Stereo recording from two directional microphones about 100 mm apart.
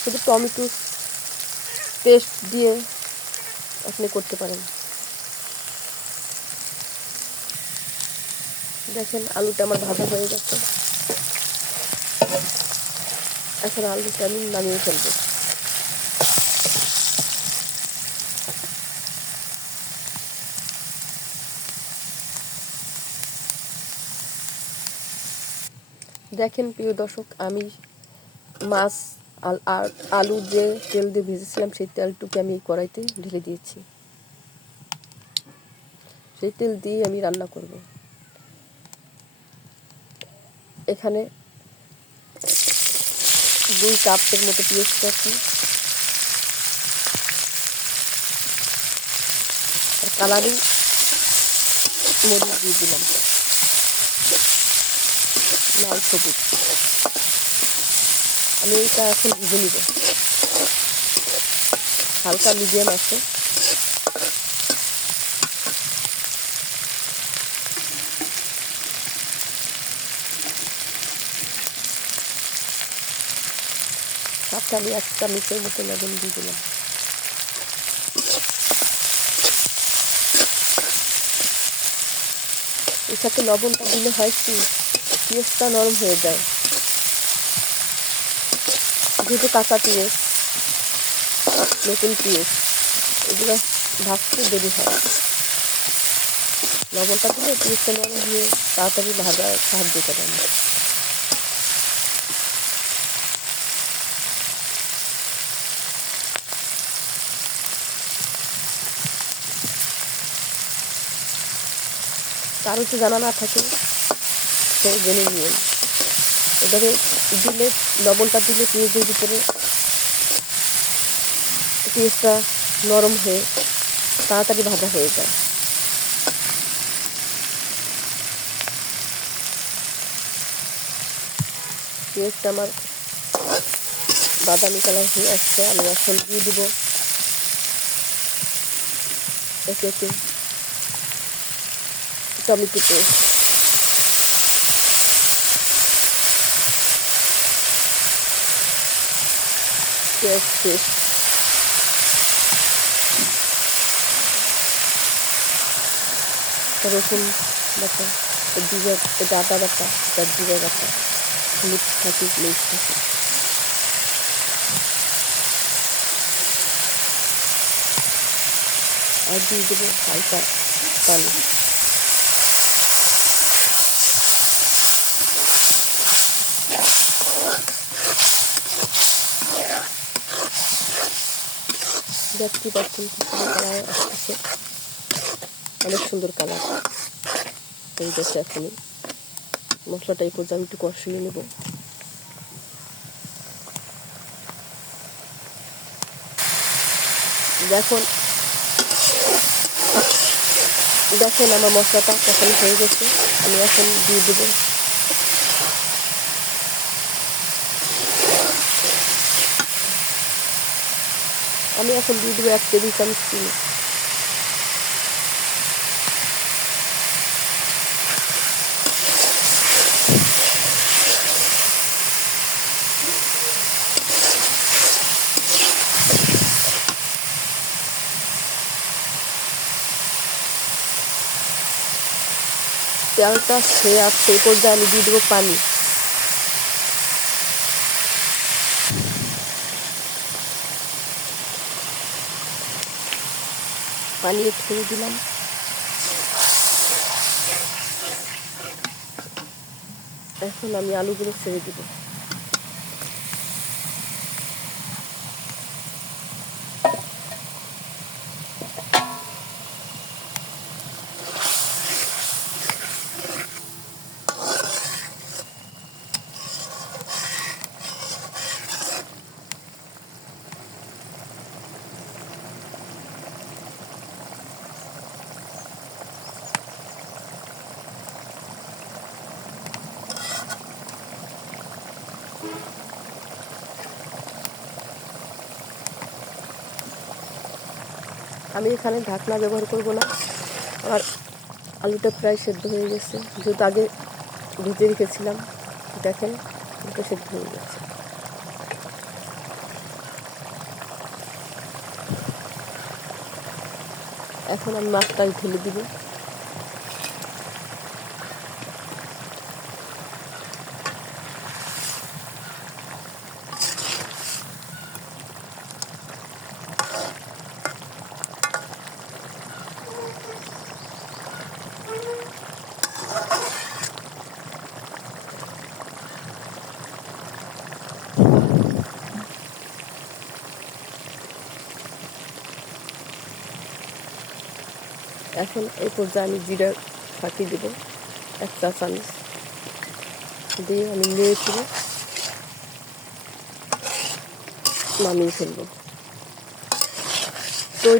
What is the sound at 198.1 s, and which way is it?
Stir, 30° right (ahead or behind).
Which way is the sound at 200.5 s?
20° right (ahead or behind).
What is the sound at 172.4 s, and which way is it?
Steam, 25° right (ahead or behind).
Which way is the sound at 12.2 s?
30° right (ahead or behind).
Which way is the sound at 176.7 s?
40° right (ahead or behind).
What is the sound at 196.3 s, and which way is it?
Vehicle, 15° right (ahead or behind).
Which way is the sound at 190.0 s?
90° left.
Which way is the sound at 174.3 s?
35° right (ahead or behind).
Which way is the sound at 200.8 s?
30° right (ahead or behind).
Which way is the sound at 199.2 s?
30° right (ahead or behind).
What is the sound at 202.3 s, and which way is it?
Speech, 20° right (ahead or behind).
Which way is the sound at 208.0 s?
25° right (ahead or behind).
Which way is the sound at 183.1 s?
30° right (ahead or behind).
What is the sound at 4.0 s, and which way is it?
Speech, 35° left (ahead or behind).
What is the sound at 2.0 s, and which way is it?
Speech, 45° left (ahead or behind).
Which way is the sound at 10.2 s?
50° right (ahead or behind).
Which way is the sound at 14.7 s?
25° right (ahead or behind).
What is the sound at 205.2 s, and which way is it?
Steam, 25° right (ahead or behind).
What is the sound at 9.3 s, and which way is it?
Speech, 20° left (ahead or behind).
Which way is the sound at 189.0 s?
5° right (ahead or behind).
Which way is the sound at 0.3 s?
45° left (ahead or behind).